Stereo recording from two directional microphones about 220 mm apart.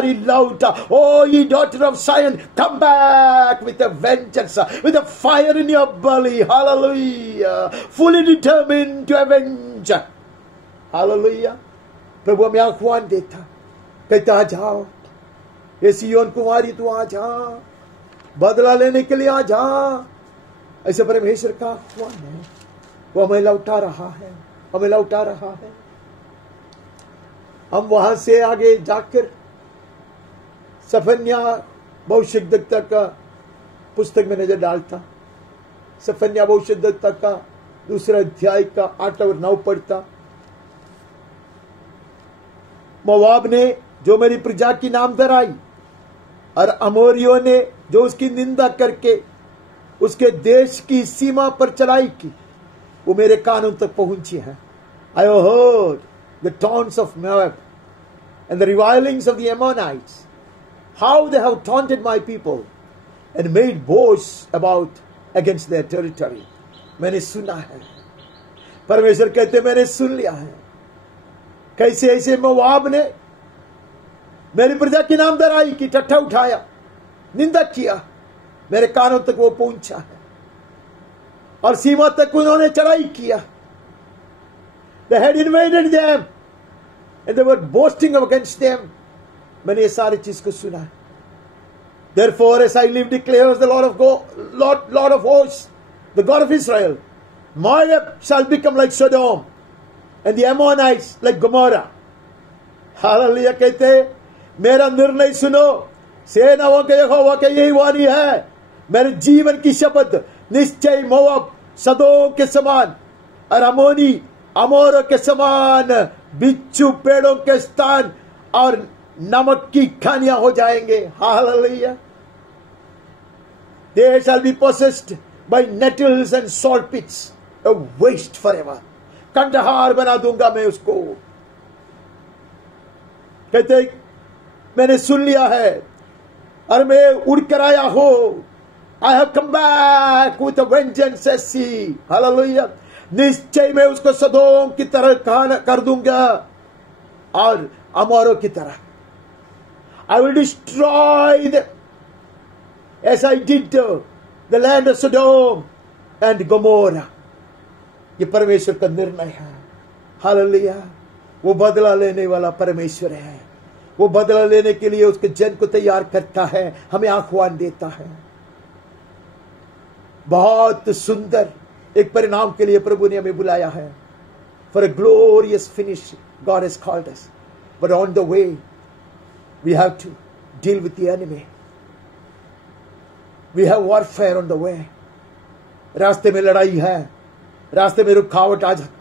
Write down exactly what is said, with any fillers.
loud. Oh, ye daughter of Zion, come back with a vengeance, with a fire in your belly. Hallelujah. Fully determined to avenge. Hallelujah. प्रभु हमें आह्वान देता, कहता आ जाओ, ये सियोन कुमारी तू आ जा, बदला लेने के लिए आ जा। ऐसे परमेश्वर का आह्वान है, वो हमें लौटा रहा है, हमें लौटा रहा है। हम वहां से आगे जाकर सफन्या भविष्यद्वक्ता का पुस्तक में नजर डालता, सफन्या भविष्यद्वक्ता का दूसरा अध्याय का आठ और नौ पढ़ता। मोवाब ने जो मेरी प्रजा की नाम धराई और अमोरियों ने जो उसकी निंदा करके उसके देश की सीमा पर चढ़ाई की, वो मेरे कानों तक पहुंची है। I heard the taunts of Moab and the revilings of the Ammonites, how they have taunted my people and made boasts about against their territory. मैंने सुना है, परमेश्वर कहते मैंने सुन लिया है, कैसे ऐसे मोवाब ने मेरी प्रजा की नामधराई की, ठट्ठा उठाया, निंदा किया, मेरे कानों तक वो पहुंचा है और सीमा तक उन्होंने चढ़ाई किया। They had invaded them and they were boasting against them. मैंने ये सारी चीज को सुना है। Therefore, as I live, declares the Lord of God, Lord, Lord of hosts, the God of Israel, Moab shall become like Sodom and the Ammonites like Gomorrah. Hallelujah कहते, मेरा निर्णय सुनो, सेनाओं के यहोवा के यही वाणी है, मेरे जीवन की शपथ, निश्चय मोआब सदोम के समान और अमोनी अमोर के समान बिच्छू पेड़ों के स्थान और नमक की खानियां हो जाएंगे। Hallelujah. They shall be possessed by nettles and salt pits, a waste forever. Kandahar बना दूंगा मैं उसको। कहते मैंने सुन लिया है और मैं उड़कर आया हूं। I have come back with a vengeance, says he. Hallelujah. निश्चय मैं उसको सदोम की तरह कर दूंगा और अमोरों की तरह। I will destroy them as I did the land of Sodom and Gomorrah. ये परमेश्वर का निर्णय है। हालेलुया। वो बदला लेने वाला परमेश्वर है। वो बदला लेने के लिए उसके जन को तैयार करता है, हमें आह्वान देता है। बहुत सुंदर एक परिणाम के लिए प्रभु ने हमें बुलाया है। For a glorious finish God has called us. But on the way we have to deal with the enemy. We have warfare on the way. रास्ते में लड़ाई है, रास्ते में रुकावट आज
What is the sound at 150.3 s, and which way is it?
A man's voice, 15° right (ahead or behind).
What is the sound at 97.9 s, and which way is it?
Speech, 15° right (ahead or behind).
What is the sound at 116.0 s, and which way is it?
A man's voice, 35° right (ahead or behind).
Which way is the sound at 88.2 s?
40° right (ahead or behind).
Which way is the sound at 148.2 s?
35° right (ahead or behind).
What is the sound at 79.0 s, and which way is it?
Speech, 35° right (ahead or behind).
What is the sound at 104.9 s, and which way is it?
Speech, 10° right (ahead or behind).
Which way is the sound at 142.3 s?
40° right (ahead or behind).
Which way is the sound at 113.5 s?
35° right (ahead or behind).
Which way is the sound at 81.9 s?
15° right (ahead or behind).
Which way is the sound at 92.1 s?
35° right (ahead or behind).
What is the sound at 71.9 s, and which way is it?
Speech, 35° right (ahead or behind).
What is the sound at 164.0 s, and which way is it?
A man's voice, 10° right (ahead or behind).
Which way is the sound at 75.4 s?
35° right (ahead or behind).